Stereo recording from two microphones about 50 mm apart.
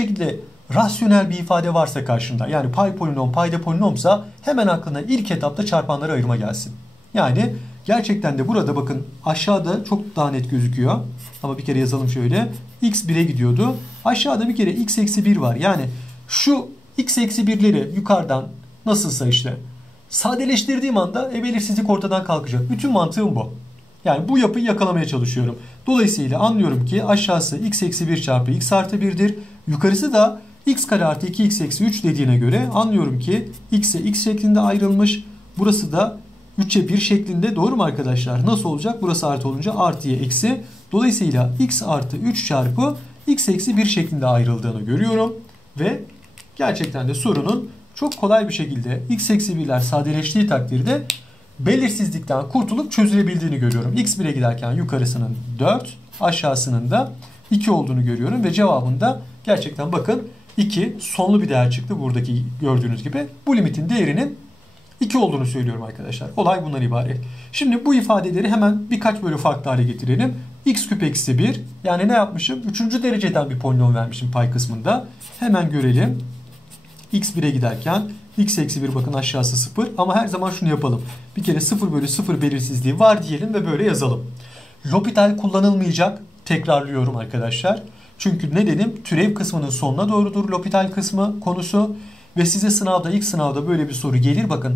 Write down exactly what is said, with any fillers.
şekilde rasyonel bir ifade varsa karşında, yani pay polinom, payda polinomsa hemen aklına ilk etapta çarpanları ayırma gelsin. Yani gerçekten de burada bakın aşağıda çok daha net gözüküyor. Ama bir kere yazalım şöyle. X bire gidiyordu. Aşağıda bir kere x eksi bir var. Yani şu x eksi birleri yukarıdan nasılsa işte sadeleştirdiğim anda e belirsizlik ortadan kalkacak. Bütün mantığım bu. Yani bu yapıyı yakalamaya çalışıyorum. Dolayısıyla anlıyorum ki aşağısı x eksi bir çarpı x artı bir'dir. Yukarısı da x kare artı iki x eksi üç dediğine göre anlıyorum ki x'e x şeklinde ayrılmış. Burası da üçe bir şeklinde, doğru mu arkadaşlar? Nasıl olacak? Burası artı olunca artıya eksi. Dolayısıyla x artı üç çarpı x eksi bir şeklinde ayrıldığını görüyorum. Ve gerçekten de sorunun çok kolay bir şekilde x eksi bir'ler sadeleştiği takdirde belirsizlikten kurtulup çözülebildiğini görüyorum. x bire giderken yukarısının dört, aşağısının da iki olduğunu görüyorum. Ve cevabında gerçekten bakın iki sonlu bir değer çıktı buradaki gördüğünüz gibi. Bu limitin değerinin iki olduğunu söylüyorum arkadaşlar. Olay bundan ibaret. Şimdi bu ifadeleri hemen birkaç böyle farklı hale getirelim. X küp eksi bir, yani ne yapmışım? Üçüncü dereceden bir polinom vermişim pay kısmında. Hemen görelim. x bire giderken x eksi bir, bakın aşağısı sıfır. Ama her zaman şunu yapalım. Bir kere sıfır bölü sıfır belirsizliği var diyelim ve böyle yazalım. L'Hopital kullanılmayacak. Tekrarlıyorum arkadaşlar. Çünkü ne dedim? Türev kısmının sonuna doğrudur L'Hopital kısmı konusu. Ve size sınavda, ilk sınavda böyle bir soru gelir. Bakın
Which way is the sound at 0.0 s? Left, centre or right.
Centre.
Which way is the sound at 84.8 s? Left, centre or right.
Centre.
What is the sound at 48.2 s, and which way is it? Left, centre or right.
Speech, centre.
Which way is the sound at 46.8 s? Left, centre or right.
Centre.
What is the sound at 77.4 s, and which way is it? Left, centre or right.
Speech, centre.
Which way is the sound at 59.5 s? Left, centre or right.
Centre.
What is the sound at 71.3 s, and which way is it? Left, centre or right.
Speech, centre.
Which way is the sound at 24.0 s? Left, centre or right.
Centre.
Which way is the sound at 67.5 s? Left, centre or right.
Centre.